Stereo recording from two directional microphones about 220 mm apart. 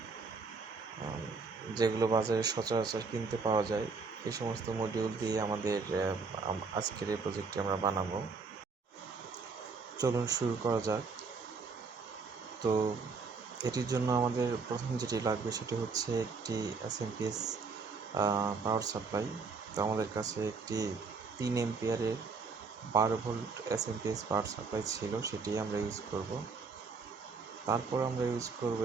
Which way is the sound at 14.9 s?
15° right (ahead or behind).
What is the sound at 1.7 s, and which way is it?
Speech, 20° right (ahead or behind).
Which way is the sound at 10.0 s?
15° right (ahead or behind).